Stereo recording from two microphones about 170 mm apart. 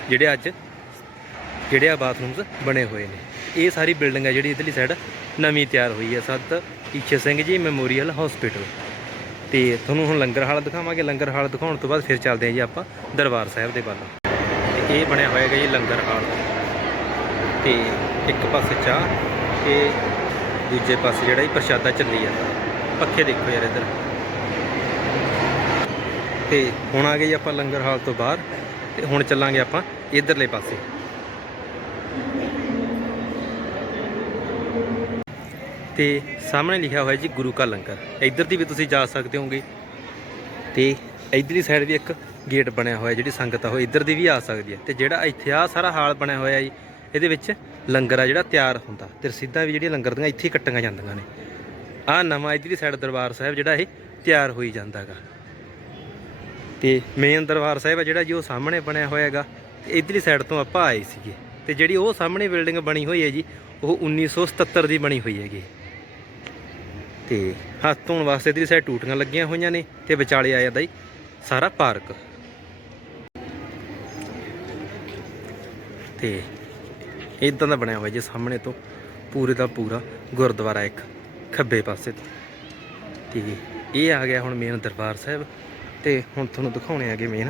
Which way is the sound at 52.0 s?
10° left (ahead or behind).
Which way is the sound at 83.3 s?
10° left (ahead or behind).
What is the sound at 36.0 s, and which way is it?
Speech, 10° left (ahead or behind).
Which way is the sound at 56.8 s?
20° left (ahead or behind).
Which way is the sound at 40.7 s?
5° left (ahead or behind).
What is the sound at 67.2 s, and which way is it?
A man's voice, 15° left (ahead or behind).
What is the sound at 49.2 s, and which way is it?
A man's voice, 25° left (ahead or behind).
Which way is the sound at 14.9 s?
10° left (ahead or behind).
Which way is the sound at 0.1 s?
10° left (ahead or behind).